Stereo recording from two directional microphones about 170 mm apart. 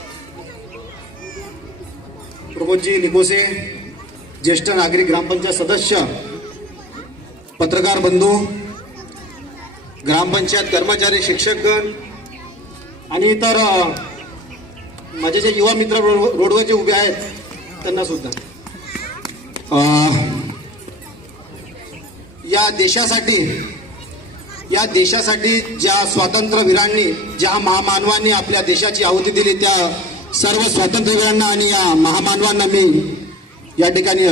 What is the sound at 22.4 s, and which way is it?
A man's voice, 20° left (ahead or behind).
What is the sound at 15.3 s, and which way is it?
A man's voice, 20° left (ahead or behind).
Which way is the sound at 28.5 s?
20° left (ahead or behind).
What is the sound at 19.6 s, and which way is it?
Music, 20° left (ahead or behind).